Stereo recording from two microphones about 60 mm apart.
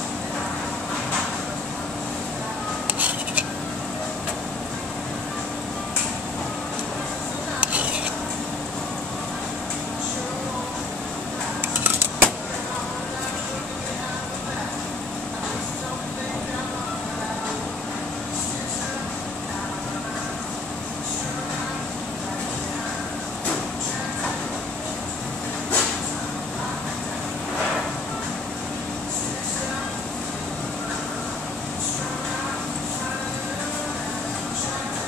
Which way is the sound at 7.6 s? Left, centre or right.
Right.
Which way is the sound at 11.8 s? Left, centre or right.
Right.